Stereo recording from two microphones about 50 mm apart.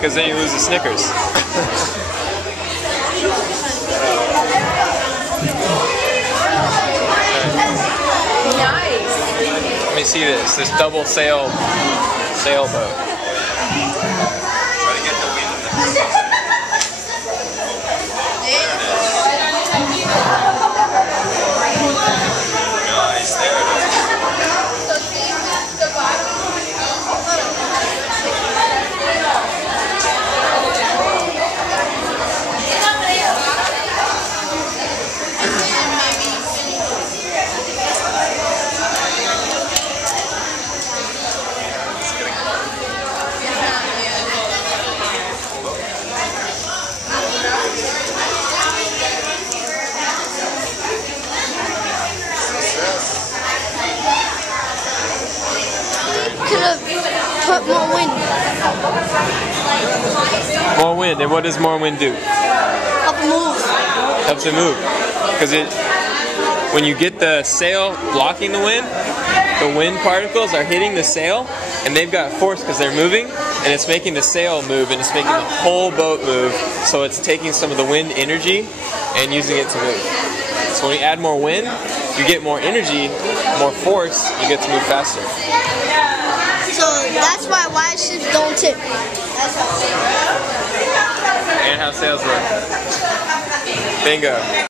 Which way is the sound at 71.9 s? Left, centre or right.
Centre.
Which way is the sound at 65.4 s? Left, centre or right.
Centre.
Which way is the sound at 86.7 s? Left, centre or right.
Centre.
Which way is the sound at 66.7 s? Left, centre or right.
Centre.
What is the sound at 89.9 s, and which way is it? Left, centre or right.
Speech, centre.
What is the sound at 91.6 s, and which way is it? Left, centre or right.
Speech, right.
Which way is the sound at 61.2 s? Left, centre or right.
Centre.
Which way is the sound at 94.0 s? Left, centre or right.
Centre.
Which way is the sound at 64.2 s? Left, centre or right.
Centre.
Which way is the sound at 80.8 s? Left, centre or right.
Right.